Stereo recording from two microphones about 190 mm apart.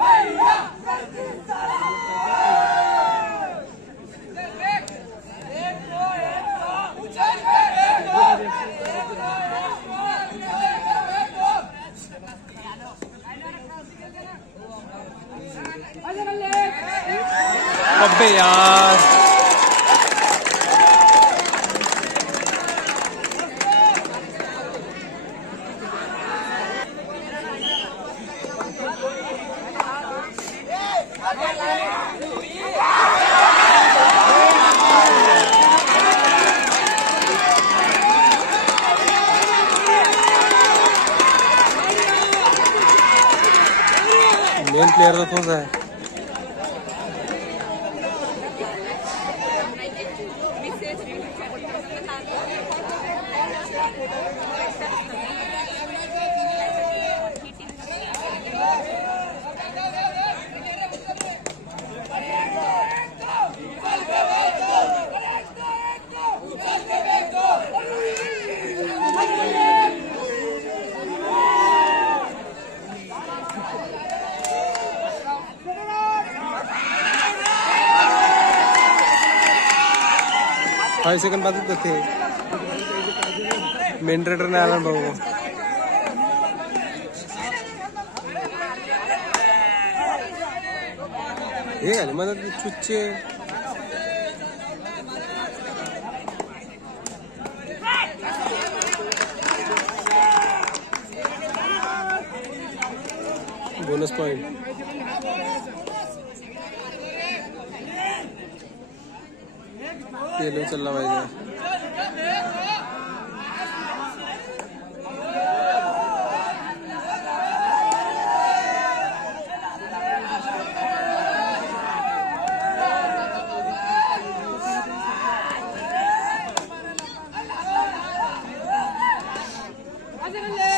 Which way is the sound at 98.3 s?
50° right (ahead or behind).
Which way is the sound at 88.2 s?
55° right (ahead or behind).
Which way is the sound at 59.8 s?
30° right (ahead or behind).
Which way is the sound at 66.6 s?
30° right (ahead or behind).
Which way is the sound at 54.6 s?
35° right (ahead or behind).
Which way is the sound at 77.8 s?
50° right (ahead or behind).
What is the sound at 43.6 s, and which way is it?
Run, 55° left (ahead or behind).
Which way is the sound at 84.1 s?
15° right (ahead or behind).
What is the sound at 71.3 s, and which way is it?
Crowd, 30° right (ahead or behind).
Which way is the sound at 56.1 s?
35° right (ahead or behind).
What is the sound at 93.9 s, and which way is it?
Chatter, 60° right (ahead or behind).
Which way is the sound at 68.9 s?
25° right (ahead or behind).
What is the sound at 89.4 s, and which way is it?
Chop, 60° right (ahead or behind).